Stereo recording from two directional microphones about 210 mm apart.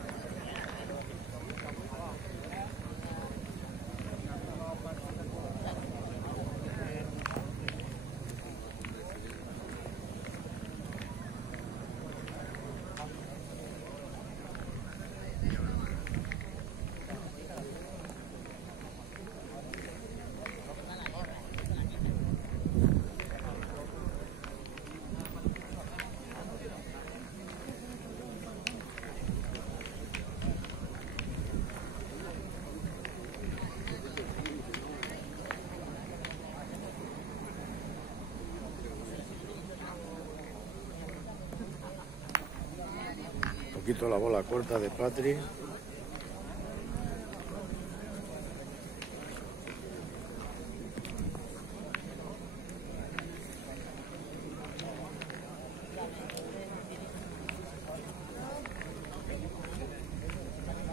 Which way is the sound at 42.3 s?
15° right (ahead or behind).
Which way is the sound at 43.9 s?
Centre (ahead or behind).